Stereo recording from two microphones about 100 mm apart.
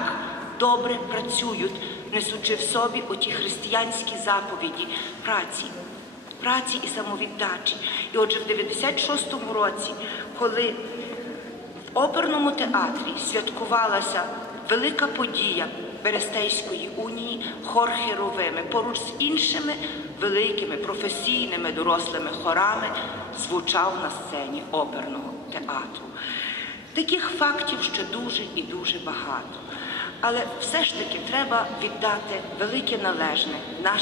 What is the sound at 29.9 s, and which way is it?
A woman's voice, 25° left (ahead or behind).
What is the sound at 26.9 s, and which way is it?
A man's voice, 25° left (ahead or behind).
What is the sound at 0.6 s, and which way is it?
A man's voice, 25° left (ahead or behind).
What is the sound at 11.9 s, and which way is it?
A man's voice, 25° left (ahead or behind).